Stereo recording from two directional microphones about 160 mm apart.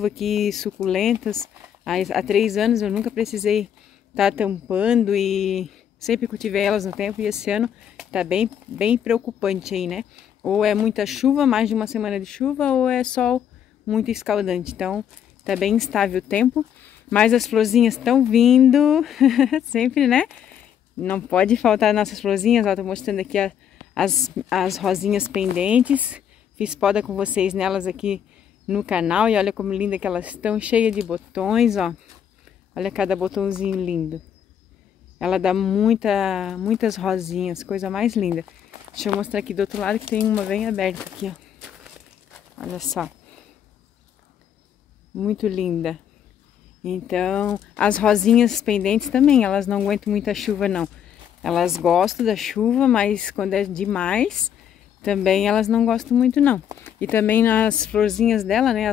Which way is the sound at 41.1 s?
5° right (ahead or behind).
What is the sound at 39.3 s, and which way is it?
Speech, 5° right (ahead or behind).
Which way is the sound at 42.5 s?
Centre (ahead or behind).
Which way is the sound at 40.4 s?
5° left (ahead or behind).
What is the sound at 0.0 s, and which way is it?
Speech, centre (ahead or behind).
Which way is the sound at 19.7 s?
5° left (ahead or behind).